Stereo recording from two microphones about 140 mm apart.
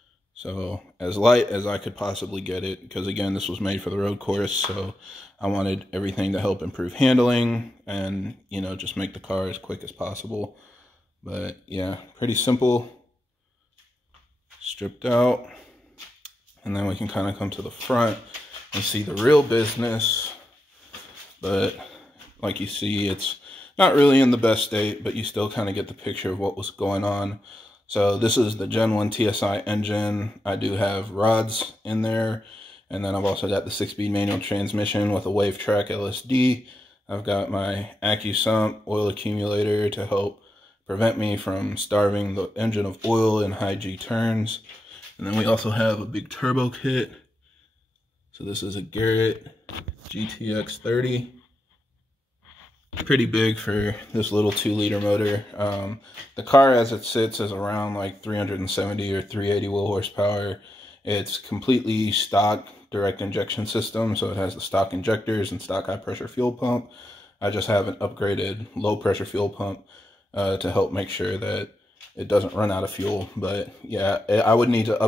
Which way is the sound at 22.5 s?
45° right (ahead or behind).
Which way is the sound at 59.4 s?
40° left (ahead or behind).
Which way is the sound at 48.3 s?
25° left (ahead or behind).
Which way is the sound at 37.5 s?
5° left (ahead or behind).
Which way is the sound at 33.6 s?
35° left (ahead or behind).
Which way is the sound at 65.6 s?
15° left (ahead or behind).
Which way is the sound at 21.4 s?
5° left (ahead or behind).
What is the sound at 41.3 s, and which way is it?
Speech, 5° left (ahead or behind).